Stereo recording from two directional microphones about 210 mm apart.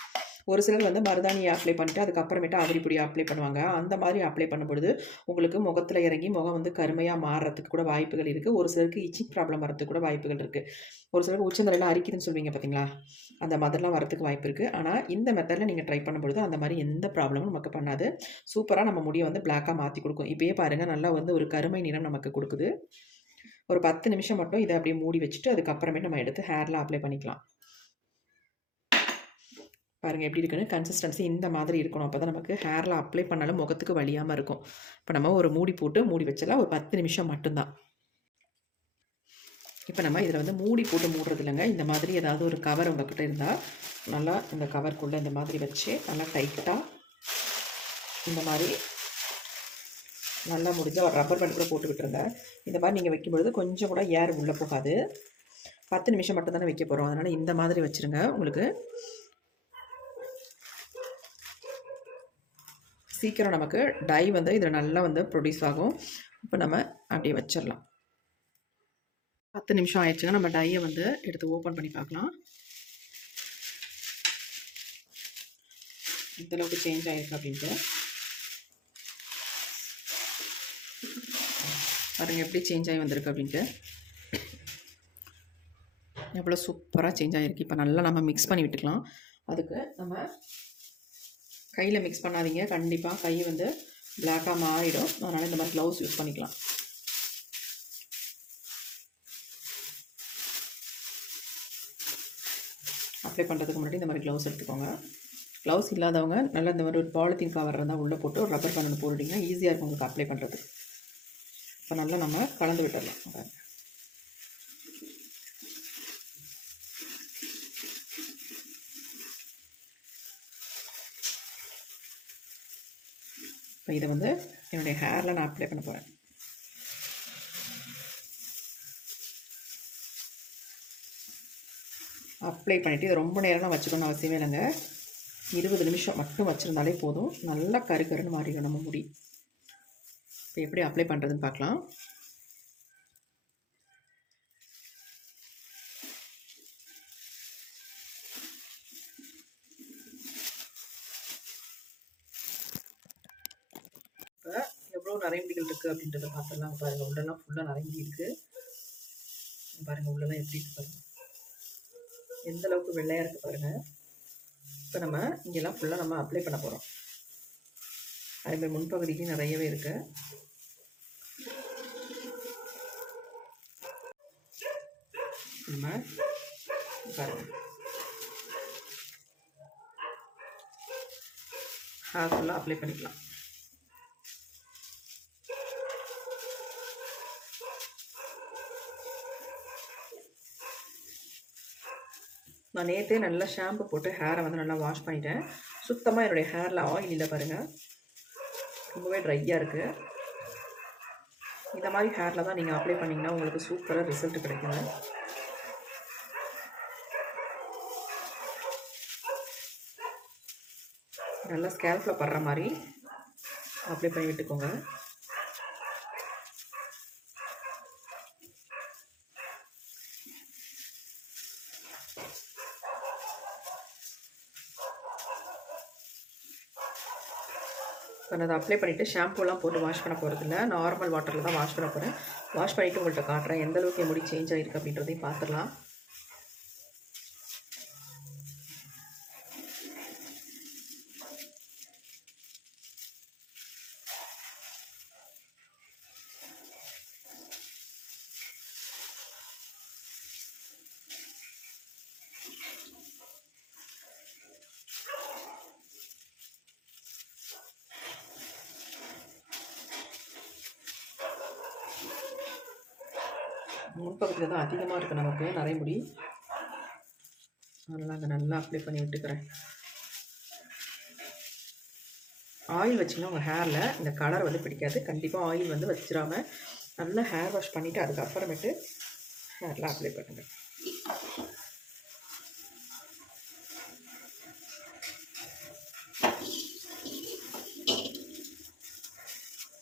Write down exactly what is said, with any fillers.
ஒரு சிலர் வந்து மருதாணியை அப்ளை பண்ணிவிட்டு அதுக்கப்புறமேட்டு ஆவரிப்பொடியை அப்ளை பண்ணுவாங்க. அந்த மாதிரி அப்ளை பண்ணும்பொழுது உங்களுக்கு முகத்தில் இறங்கி முகம் வந்து கருமையாக மாறுறதுக்கு கூட வாய்ப்புகள் இருக்குது. ஒரு சிலருக்கு இச்சிங் ப்ராப்ளம் வரதுக்கு கூட வாய்ப்புகள் இருக்குது. ஒரு சிலருக்கு உச்சந்தலையெல்லாம் அரிக்குதுன்னு சொல்வீங்க பார்த்தீங்களா, அந்த மாதிரிலாம் வரதுக்கு வாய்ப்பு இருக்குது. ஆனால் இந்த மெத்தடில் நீங்கள் ட்ரை பண்ணும்பொழுது அந்த மாதிரி எந்த ப்ராப்ளமும் நமக்கு பண்ணாது. சூப்பராக நம்ம முடியை வந்து பிளாக்காக மாற்றி கொடுக்கும். இப்போயே பாருங்கள், நல்லா வந்து ஒரு கருமை நிறம் நமக்கு கொடுக்குது. ஒரு பத்து நிமிஷம் மட்டும் இதை அப்படியே மூடி வச்சுட்டு அதுக்கப்புறமேட்டு நம்ம எடுத்து ஹேரில் அப்ளை பண்ணிக்கலாம். பாருங்கள் எப்படி இருக்குன்னு. கன்சிஸ்டன்சி இந்த மாதிரி இருக்கணும். அப்போ தான் நமக்கு ஹேரில் அப்ளை பண்ணாலும் முகத்துக்கு வலியாமல் இருக்கும். இப்போ நம்ம ஒரு மூடி போட்டு மூடி வச்சிடலாம். ஒரு பத்து நிமிஷம் மட்டும்தான். இப்போ நம்ம இதில் வந்து மூடி போட்டு மூடுறது இல்லைங்க. இந்த மாதிரி ஏதாவது ஒரு கவர் உங்கள்கிட்ட இருந்தால் நல்லா இந்த கவருக்குள்ளே இந்த மாதிரி வச்சு நல்லா டைட்டாக இந்த மாதிரி நல்லா முடிஞ்சால் ஒரு ரப்பர் பேண்ட் கூட போட்டு விட்டுருங்க. இந்த மாதிரி நீங்கள் வைக்கும்பொழுது கொஞ்சம் கூட ஏர் உள்ளே போகாது. பத்து நிமிஷம் மட்டும் தானே வைக்க போகிறோம். அதனால் இந்த மாதிரி வச்சுருங்க. உங்களுக்கு சீக்கிரம் நமக்கு டை வந்து இதில் நல்லா வந்து ப்ரொடியூஸ் ஆகும். இப்போ நம்ம அப்படியே வச்சிடலாம். பத்து நிமிஷம் ஆயிடுச்சுங்க. நம்ம டையை வந்து எடுத்து ஓப்பன் பண்ணி பார்க்கலாம். எந்தளவுக்கு சேஞ்ச் ஆகிருக்கு அப்படின்ட்டு பாருங்கள். எப்படி சேஞ்ச் ஆகி வந்திருக்கு அப்படின்ட்டு எவ்வளோ சூப்பராக சேஞ்ச் ஆகிருக்கு. இப்போ நல்லா நம்ம மிக்ஸ் பண்ணி விட்டுக்கலாம். அதுக்கு நம்ம கையில் மிக்ஸ் பண்ணாதீங்க. கண்டிப்பாக கை வந்து பிளாக்காக மாறிடும். அதனால் இந்த மாதிரி க்ளவுஸ் யூஸ் பண்ணிக்கலாம். அப்ளை பண்ணுறதுக்கு முன்னாடி இந்த மாதிரி க்ளவுஸ் எடுத்துக்கோங்க. க்ளவுஸ் இல்லாதவங்க நல்லா இந்த மாதிரி ஒரு பாலித்தீன் கவர் இருந்தால் உள்ளே போட்டு ஒரு ரப்பர் பேண்ட் போட்டுட்டிங்கன்னா ஈஸியாக இருக்கும் உங்களுக்கு அப்ளை பண்ணுறது. இப்போ நல்லா நம்ம கலந்து விட்டுடலாம். இப்போ இதை வந்து என்னுடைய ஹேரில் நான் அப்ளை பண்ண போகிறேன். அப்ளை பண்ணிவிட்டு இதை ரொம்ப நேரம்லாம் வச்சுக்கணும்னு அவசியமே இல்லைங்க. இருபது நிமிஷம் மட்டும் வச்சுருந்தாலே போதும். நல்லா கரு கருன்னு மாறிடும் நம்ம முடி. இப்போ எப்படி அப்ளை பண்ணுறதுன்னு பார்க்கலாம். இப்போ எவ்வளோ நரைமுடிகள் இருக்குது அப்படின்றத பார்த்துடலாம். பாருங்கள், உள்ளெல்லாம் ஃபுல்லாக நரைமுடி இருக்குது. பாருங்கள் உள்ளெல்லாம் எப்படி இருக்குது பாருங்கள், எந்த அளவுக்கு வெள்ளையாக இருக்குது பாருங்கள். இப்போ நம்ம இங்கெல்லாம் ஃபுல்லாக நம்ம அப்ளை பண்ண போகிறோம். அதுமாதிரி முன்பகுதிக்கு நிறையவே இருக்குது. நம்ம பாருங்கள் ஹேர் ஃபுல்லாக அப்ளை பண்ணிக்கலாம். நான் நேற்றே நல்லா ஷாம்பு போட்டு ஹேரை வந்து நல்லா வாஷ் பண்ணிட்டேன். சுத்தமாக என்னுடைய ஹேரில் ஆயில் இல்லை பாருங்கள், ரொம்பவே ட்ரையாக இருக்குது. இந்த மாதிரி ஹேரில் தான் நீங்கள் அப்ளை பண்ணிங்கன்னா உங்களுக்கு சூப்பராக ரிசல்ட் கிடைக்கும். நல்லா ஸ்கேல்ஃபில் படுற மாதிரி அப்ளை பண்ணி விட்டுக்கோங்க. நான் அதை அப்ளை பண்ணிவிட்டு ஷாம்பூலாம் போட்டு வாஷ் பண்ண போகிறது இல்லை, நார்மல் வாட்டரில் தான் வாஷ் பண்ண போகிறேன். வாஷ் பண்ணிவிட்டு உங்கள்கிட்ட காட்டுறேன் எந்த அளவுக்கு முடி சேஞ்ச் ஆகிருக்கு அப்படின்றதையும் பார்த்துடலாம். முன்பக்கத்தில் தான் அதிகமாக இருக்குது நமக்கு நிறைய முடி. அதனால் அங்கே நல்லா அப்ளை பண்ணி விட்டுக்கிறேன். ஆயில் வச்சிங்கன்னா உங்கள் ஹேரில் இந்த கலர் வந்து பிடிக்காது. கண்டிப்பாக ஆயில் வந்து வச்சிடாமல் நல்லா ஹேர் வாஷ் பண்ணிவிட்டு அதுக்கப்புறமேட்டு ஹேரில் அப்ளை பண்ணுங்கள்.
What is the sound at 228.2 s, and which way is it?
Speech, centre (ahead or behind).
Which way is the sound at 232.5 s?
5° right (ahead or behind).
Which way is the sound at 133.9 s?
35° left (ahead or behind).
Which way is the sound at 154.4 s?
5° right (ahead or behind).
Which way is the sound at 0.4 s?
35° left (ahead or behind).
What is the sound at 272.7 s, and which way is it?
Speech, centre (ahead or behind).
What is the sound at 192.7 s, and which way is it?
Speech, centre (ahead or behind).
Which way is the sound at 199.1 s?
Centre (ahead or behind).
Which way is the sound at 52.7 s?
30° left (ahead or behind).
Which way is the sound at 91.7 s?
40° left (ahead or behind).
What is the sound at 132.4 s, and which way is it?
Speech, 35° left (ahead or behind).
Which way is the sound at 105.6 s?
30° left (ahead or behind).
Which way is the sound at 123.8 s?
35° left (ahead or behind).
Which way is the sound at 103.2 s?
30° left (ahead or behind).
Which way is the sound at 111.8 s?
35° left (ahead or behind).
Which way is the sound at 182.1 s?
10° left (ahead or behind).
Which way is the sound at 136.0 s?
30° left (ahead or behind).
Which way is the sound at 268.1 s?
Centre (ahead or behind).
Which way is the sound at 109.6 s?
30° left (ahead or behind).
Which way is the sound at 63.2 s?
40° left (ahead or behind).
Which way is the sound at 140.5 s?
40° left (ahead or behind).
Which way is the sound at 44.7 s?
30° left (ahead or behind).